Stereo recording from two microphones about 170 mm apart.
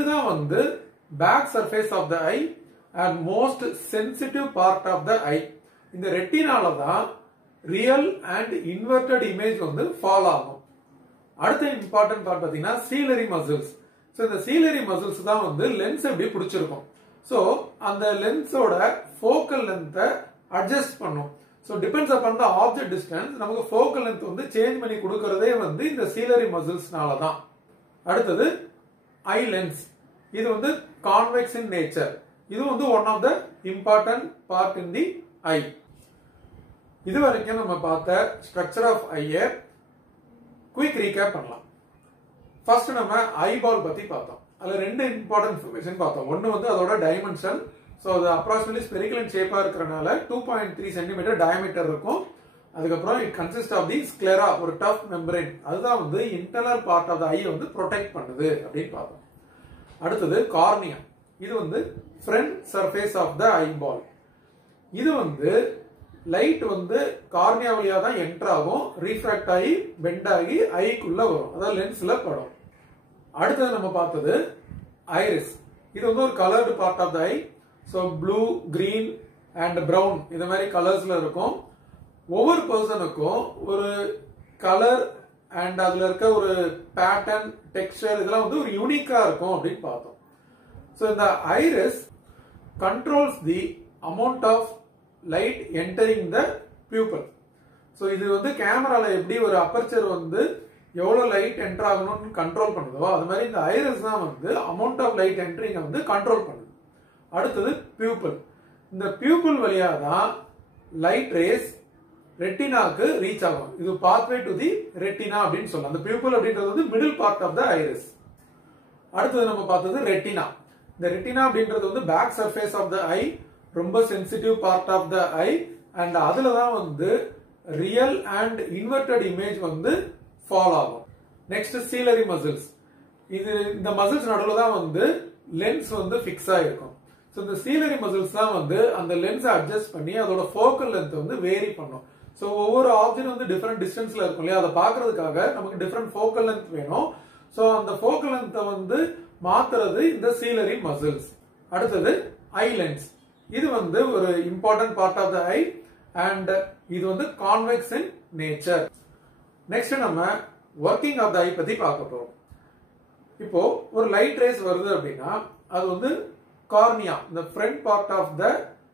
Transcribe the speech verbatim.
இதுதான் வந்து back surface of the eye and most sensitive part of the eye. இந்த ரெட்டினால தான் real and inverted image வந்து fall ஆகும். அடுத்த இம்பார்ட்டன்ட் பார்ட் பாத்தீங்கன்னா ciliary muscles. சோ இந்த ciliary muscles தான் வந்து லென்ஸ் எப்படி பிடிச்சிருக்கும். சோ அந்த லென்ஸோட focal length adjust பண்ணும். So depends upon the object distance நமக்கு focal length வந்து change பண்ணி கொடுக்கிறதே வந்து இந்த ciliary musclesனால தான். அடுத்தது eye lens. இது வந்து convex in nature. இது வந்து one of the important part in the eye. இதுவரைக்கும் நம்ம பார்த்த structure of eye quick recap பண்ணலாம். First நம்ம eyeball பத்தி பார்த்தோம். அதுல ரெண்டு important information பார்த்தோம். ஒன்னு வந்து அதோட dimension. So அது approximately spherical in shape இருக்கறனால two point three centimeter diameter இருக்கும். அதுக்கு அப்புறம் it consists of the sclera ஒரு tough membrane. அதுதான் வந்து internal part of the eye வந்து protect பண்ணுது அப்படி பார்த்தோம். அடுத்து cornea. இது வந்து front surface of the eyeball. இது வந்து லைட் வந்து கார்னியா வழியா தான் என்டர் ஆகும், ரிஃப்ராக்ட் ஆகி பெண்ட் ஆகி ஐக்குள்ள வரும், அதாவது லென்ஸ்ல படும். அடுத்து நம்ம பார்த்தது ஐரிஸ். இது வந்து ஒரு coloured part of the I. So blue, green and brown இந்த மாதிரி கலர்ஸ்ல இருக்கும். ஒவ்வொரு பர்சனுக்கும் ஒரு கலர் அண்ட் அதுல இருக்க ஒரு பேட்டர்ன், டெக்ஸ்சர் இதெல்லாம் வந்து ஒரு யூனிக்கா இருக்கும் அப்படின்னு பார்த்தோம். சோ இந்த iris controls the amount of light entering the pupil. So இது வந்து கேமரால எப்படி ஒரு அபர்ச்சர் வந்து எவ்வளவு லைட் என்டர் ஆகணும்னு கண்ட்ரோல் பண்ணுதோ அது மாதிரி இந்த ஐரிஸ் தான் வந்து அமௌண்ட் ஆஃப் லைட் என்ட்ரிங் வந்து கண்ட்ரோல் பண்ணுது. அடுத்தது பியூப்பிள். இந்த பியூப்பிள் வழியா தான் லைட் ரேஸ் ரெட்டினாக்கு ரீச் ஆகும். இது பாத்வே டு தி ரெட்டினா அப்படின்னு சொல்லலாம். அந்த பியூப்பிள் அப்படின்றது வந்து middle part of the iris. அடுத்தது நம்ம பார்த்தது ரெட்டினா. இந்த ரெட்டினா அப்படின்றது வந்து பேக் சர்ஃபேஸ் ஆஃப் த ஐ, ரொம்ப sensitive part of the I, and அதுல தான் வந்து ரியல் அண்ட் இன்வெர்டட் இமேஜ் வந்து ஃபால் ஆகும். Next சீலரி muscles. இது இந்த மசில்ஸ் நடுவுல தான் வந்து லென்ஸ் வந்து பிக்ஸ் ஆயிருக்கும். சோ இந்த சீலரி மசில்ஸ் தான் வந்து அந்த லென்ஸ் அட்ஜஸ்ட் பண்ணி அதோட ஃபோக்கல் லென்த் வந்து வேரி பண்ணும். சோ ஒவ்வொரு ஆப்ஜெக்ட் வந்து டிஃபரெண்ட் டிஸ்டன்ஸ்ல இருக்கும் இல்லையா, அதை பாக்குறதுக்காக நமக்கு டிஃபரெண்ட் ஃபோக்கல் லென்த் வேணும். சோ அந்த ஃபோக்கல் லென்த்தை வந்து மாத்துறது இந்த சீலரி மசில்ஸ். அடுத்தது ஐ லென்ஸ். இது வந்து ஒரு important part of the I and இது வந்து கான்வெக்ஸ் இன் நேச்சர். நெக்ஸ்ட் நம்ம ஒர்க்கிங் ஆஃப் த ஐ பத்தி பார்க்க போறோம். இப்போ ஒரு லைட் ரேஸ் வருது அப்படின்னா அது வந்து கார்னியா, இந்த ஃப்ரண்ட் பார்ட் ஆஃப் த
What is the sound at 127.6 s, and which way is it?
Speech, 15° left (ahead or behind).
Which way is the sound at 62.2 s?
15° left (ahead or behind).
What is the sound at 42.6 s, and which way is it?
Speech, 15° left (ahead or behind).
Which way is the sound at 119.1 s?
15° left (ahead or behind).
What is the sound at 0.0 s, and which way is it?
Speech, 10° left (ahead or behind).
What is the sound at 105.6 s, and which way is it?
Speech, 15° left (ahead or behind).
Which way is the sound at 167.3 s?
15° left (ahead or behind).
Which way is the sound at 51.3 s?
15° left (ahead or behind).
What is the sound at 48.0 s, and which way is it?
Speech, 15° left (ahead or behind).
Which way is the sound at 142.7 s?
10° left (ahead or behind).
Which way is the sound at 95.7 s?
15° left (ahead or behind).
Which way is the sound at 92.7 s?
15° left (ahead or behind).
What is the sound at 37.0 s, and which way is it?
A man's voice, 15° left (ahead or behind).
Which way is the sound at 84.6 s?
15° left (ahead or behind).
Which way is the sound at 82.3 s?
15° left (ahead or behind).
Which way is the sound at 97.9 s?
15° left (ahead or behind).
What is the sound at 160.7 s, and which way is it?
Speech, 15° left (ahead or behind).